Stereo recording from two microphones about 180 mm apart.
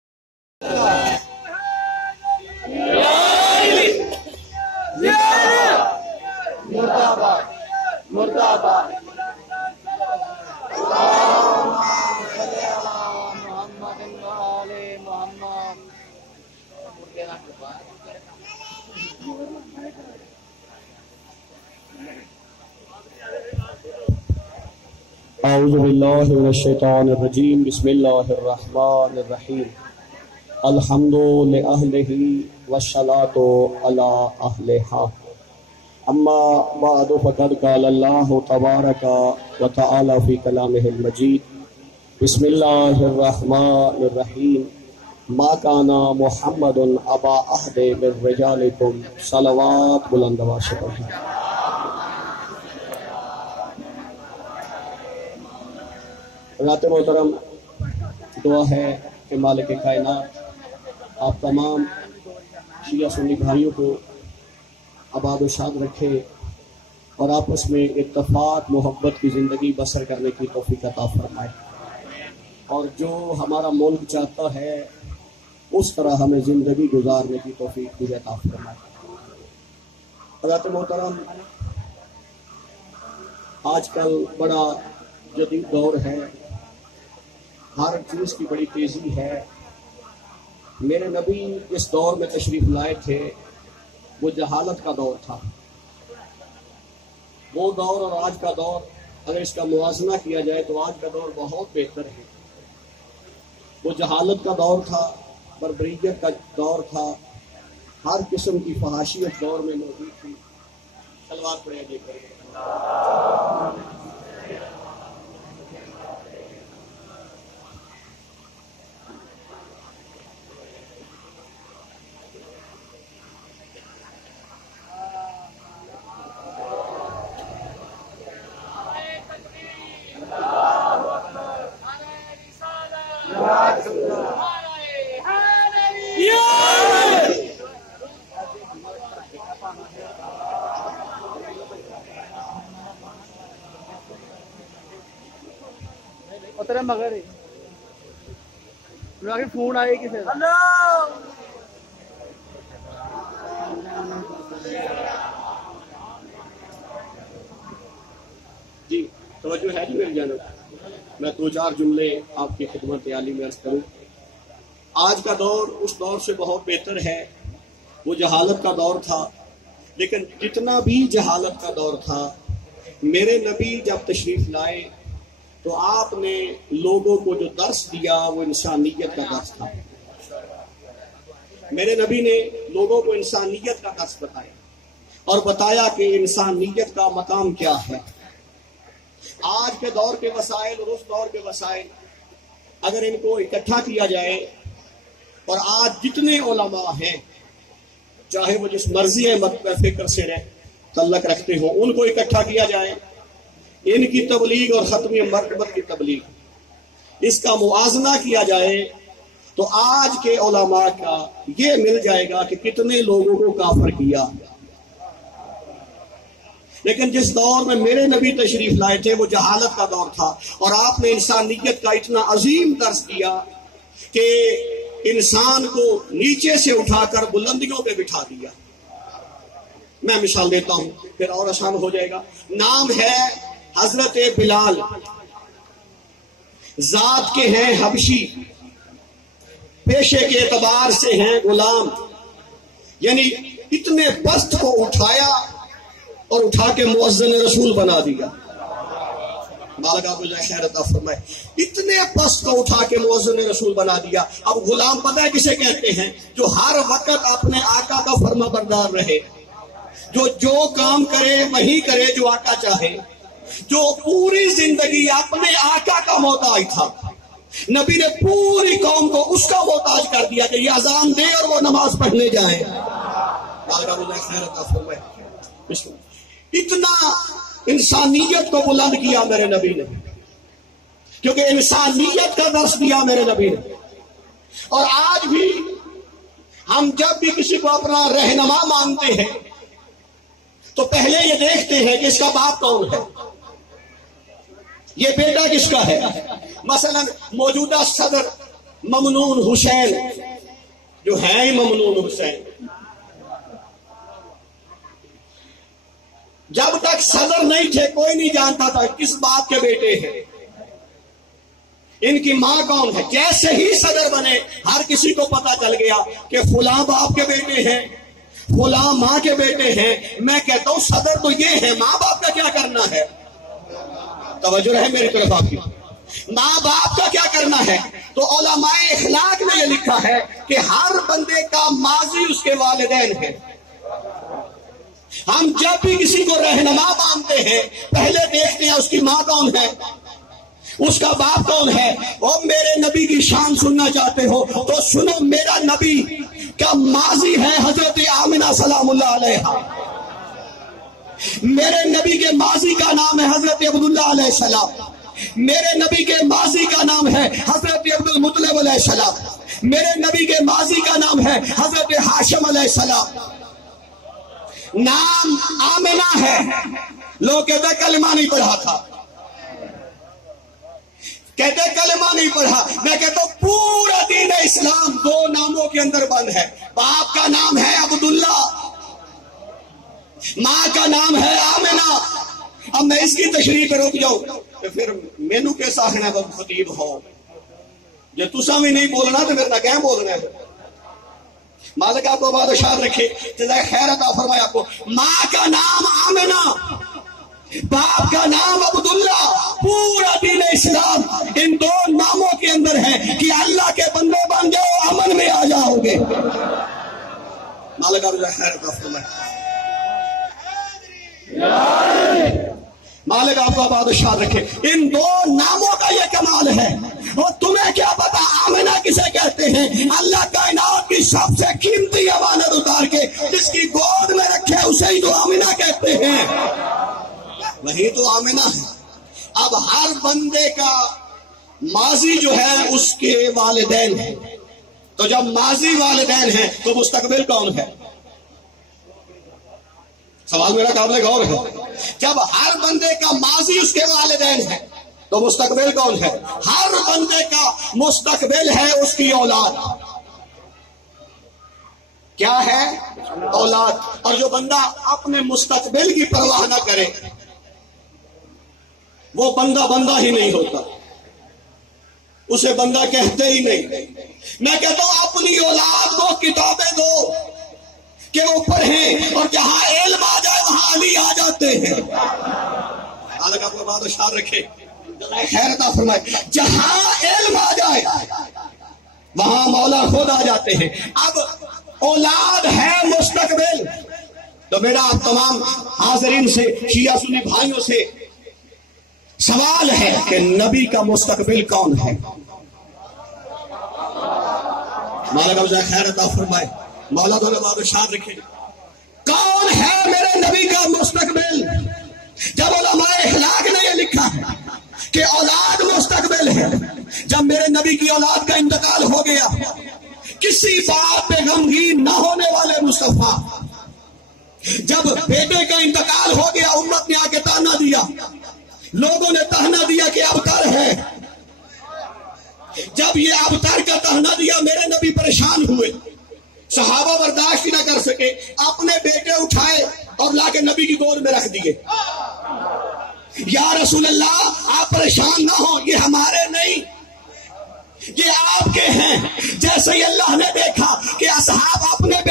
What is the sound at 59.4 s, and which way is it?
A man's voice, 35° right (ahead or behind).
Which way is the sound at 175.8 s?
40° right (ahead or behind).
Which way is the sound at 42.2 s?
40° right (ahead or behind).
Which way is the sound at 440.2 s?
35° right (ahead or behind).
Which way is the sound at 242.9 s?
40° right (ahead or behind).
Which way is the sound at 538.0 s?
50° right (ahead or behind).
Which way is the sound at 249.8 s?
40° right (ahead or behind).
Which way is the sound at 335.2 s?
30° right (ahead or behind).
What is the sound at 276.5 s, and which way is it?
Music, 30° right (ahead or behind).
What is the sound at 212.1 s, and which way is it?
A man's voice, 40° right (ahead or behind).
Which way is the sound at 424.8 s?
30° right (ahead or behind).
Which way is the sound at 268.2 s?
30° right (ahead or behind).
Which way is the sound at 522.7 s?
60° right (ahead or behind).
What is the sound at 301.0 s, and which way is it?
A man's voice, 30° right (ahead or behind).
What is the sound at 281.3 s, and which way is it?
Music, 35° right (ahead or behind).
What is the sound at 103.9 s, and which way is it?
A man's voice, 35° right (ahead or behind).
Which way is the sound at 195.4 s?
40° right (ahead or behind).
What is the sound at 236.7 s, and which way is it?
A man's voice, 40° right (ahead or behind).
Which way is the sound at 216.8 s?
40° right (ahead or behind).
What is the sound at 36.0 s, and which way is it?
A man's voice, 35° right (ahead or behind).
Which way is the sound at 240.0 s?
40° right (ahead or behind).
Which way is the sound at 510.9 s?
60° right (ahead or behind).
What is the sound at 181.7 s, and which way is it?
Speech, 40° right (ahead or behind).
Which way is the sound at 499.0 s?
60° right (ahead or behind).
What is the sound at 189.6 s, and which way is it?
A man's voice, 40° right (ahead or behind).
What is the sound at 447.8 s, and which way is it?
Speech, 30° right (ahead or behind).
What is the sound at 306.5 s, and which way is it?
Speech, 35° right (ahead or behind).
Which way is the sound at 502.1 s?
60° right (ahead or behind).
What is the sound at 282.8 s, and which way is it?
A man's voice, 35° right (ahead or behind).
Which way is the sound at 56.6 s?
35° right (ahead or behind).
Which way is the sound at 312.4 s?
30° right (ahead or behind).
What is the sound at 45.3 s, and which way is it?
A man's voice, 35° right (ahead or behind).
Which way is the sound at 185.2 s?
40° right (ahead or behind).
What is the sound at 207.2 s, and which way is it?
A man's voice, 40° right (ahead or behind).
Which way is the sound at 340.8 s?
30° right (ahead or behind).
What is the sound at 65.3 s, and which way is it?
A man's voice, 40° right (ahead or behind).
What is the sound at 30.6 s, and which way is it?
A man's voice, 35° right (ahead or behind).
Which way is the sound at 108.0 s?
40° right (ahead or behind).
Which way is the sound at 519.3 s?
60° right (ahead or behind).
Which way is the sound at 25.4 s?
40° right (ahead or behind).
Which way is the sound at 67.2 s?
40° right (ahead or behind).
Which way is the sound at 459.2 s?
35° right (ahead or behind).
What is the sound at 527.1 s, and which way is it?
Speech, 55° right (ahead or behind).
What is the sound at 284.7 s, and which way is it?
Speech, 35° right (ahead or behind).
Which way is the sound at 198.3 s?
40° right (ahead or behind).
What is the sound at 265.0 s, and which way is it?
Music, 35° right (ahead or behind).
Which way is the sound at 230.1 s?
40° right (ahead or behind).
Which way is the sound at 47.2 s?
35° right (ahead or behind).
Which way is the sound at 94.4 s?
35° right (ahead or behind).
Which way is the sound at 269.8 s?
30° right (ahead or behind).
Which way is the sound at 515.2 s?
60° right (ahead or behind).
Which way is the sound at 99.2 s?
35° right (ahead or behind).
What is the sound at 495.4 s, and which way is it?
Speech, 55° right (ahead or behind).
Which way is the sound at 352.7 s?
30° right (ahead or behind).